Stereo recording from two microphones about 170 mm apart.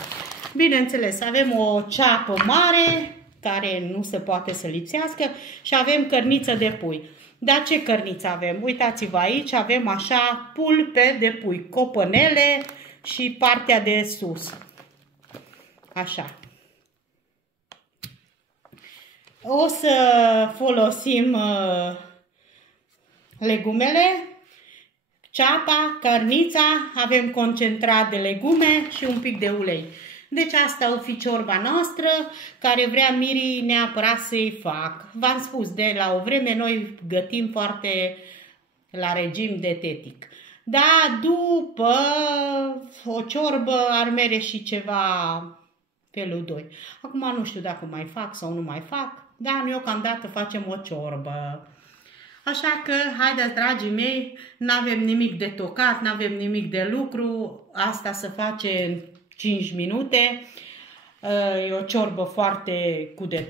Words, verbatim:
Bineînțeles, avem o ceapă mare, care nu se poate să lipsească, și avem cărniță de pui. Dar ce cărniță avem? Uitați-vă aici, avem așa pulpe de pui, copănele și partea de sus. Așa. O să folosim uh, legumele, ceapa, cărnița, avem concentrat de legume și un pic de ulei. Deci asta o fi ciorba noastră, care vrea Miri neapărat să-i fac. V-am spus, de la o vreme noi gătim foarte la regim dietetic. Dar după o ciorbă ar mere și ceva felul doi. Acum nu știu dacă mai fac sau nu mai fac, dar noi deocamdată facem o ciorbă. Așa că, haideți, dragii mei, n-avem nimic de tocat, n-avem nimic de lucru, asta se face în cinci minute. E o ciorbă foarte cu de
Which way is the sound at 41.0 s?
50° left (ahead or behind).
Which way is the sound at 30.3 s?
55° left (ahead or behind).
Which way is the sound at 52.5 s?
30° left (ahead or behind).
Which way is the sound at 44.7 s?
35° left (ahead or behind).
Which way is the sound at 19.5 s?
45° left (ahead or behind).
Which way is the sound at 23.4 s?
50° left (ahead or behind).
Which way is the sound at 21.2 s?
45° left (ahead or behind).